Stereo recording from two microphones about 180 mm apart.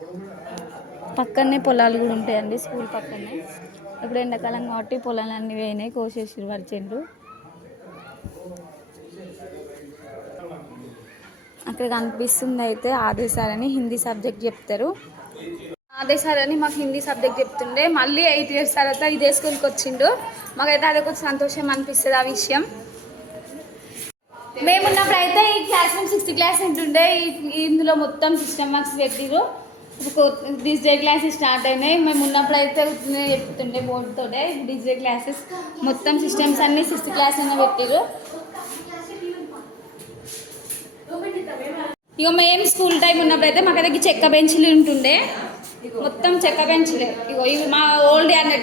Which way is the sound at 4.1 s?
45° left (ahead or behind).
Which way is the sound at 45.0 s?
60° left (ahead or behind).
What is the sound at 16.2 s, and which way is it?
A woman's voice, 15° left (ahead or behind).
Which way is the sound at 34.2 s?
40° left (ahead or behind).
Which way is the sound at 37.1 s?
25° left (ahead or behind).